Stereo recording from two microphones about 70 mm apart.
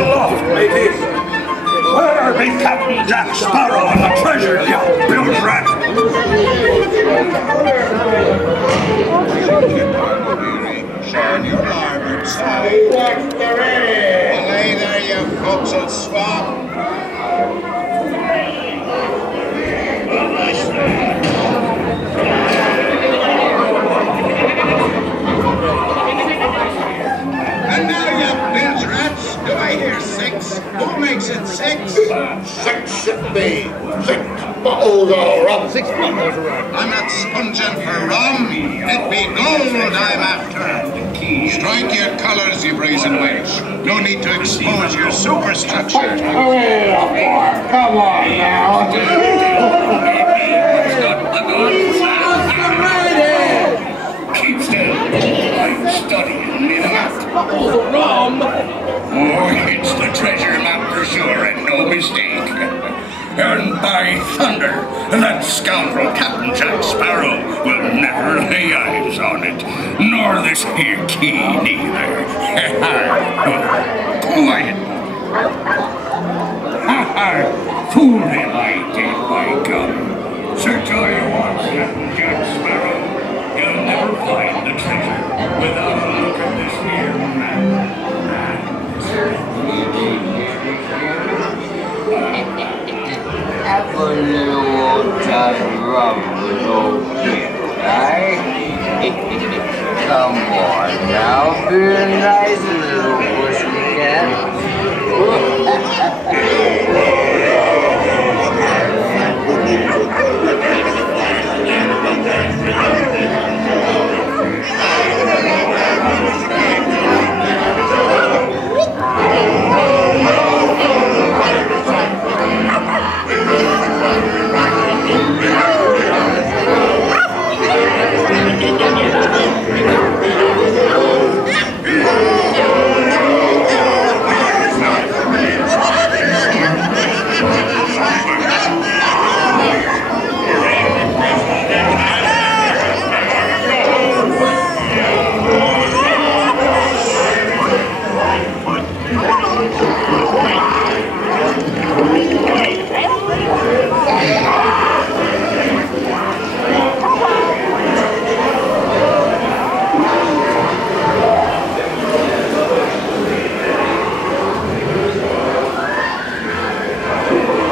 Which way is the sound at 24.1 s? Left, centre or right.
Centre.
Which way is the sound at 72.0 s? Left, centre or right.
Centre.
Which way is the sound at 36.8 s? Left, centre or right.
Centre.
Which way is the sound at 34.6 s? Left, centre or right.
Centre.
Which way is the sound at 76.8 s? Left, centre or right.
Centre.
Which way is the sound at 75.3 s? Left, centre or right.
Centre.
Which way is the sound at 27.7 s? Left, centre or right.
Centre.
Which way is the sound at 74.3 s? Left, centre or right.
Centre.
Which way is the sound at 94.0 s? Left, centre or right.
Centre.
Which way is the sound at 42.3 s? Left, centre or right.
Right.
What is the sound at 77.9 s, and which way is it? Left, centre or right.
Music, centre.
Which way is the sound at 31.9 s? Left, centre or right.
Centre.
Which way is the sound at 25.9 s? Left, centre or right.
Centre.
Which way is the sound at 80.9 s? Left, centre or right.
Left.